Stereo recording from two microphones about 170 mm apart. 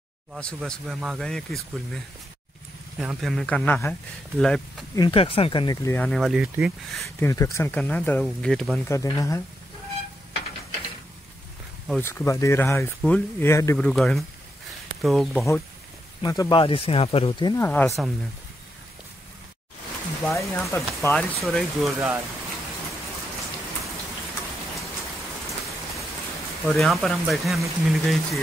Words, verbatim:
आज सुबह सुबह हम आ गए एक स्कूल में। यहाँ पे हमें करना है लैब इंफेक्शन करने के लिए आने वाली है टीम, तो इंफेक्शन करना है, तो गेट बंद कर देना है। और उसके बाद ये रहा स्कूल, ये है डिब्रूगढ़ में। तो बहुत मतलब बारिश यहाँ पर होती है ना आसाम में, भाई यहाँ पर बारिश हो रही जोरदार। और यहाँ पर हम बैठे, हमें मिल गई चीज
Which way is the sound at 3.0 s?
Centre (ahead or behind).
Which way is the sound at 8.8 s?
20° left (ahead or behind).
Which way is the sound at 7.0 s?
15° left (ahead or behind).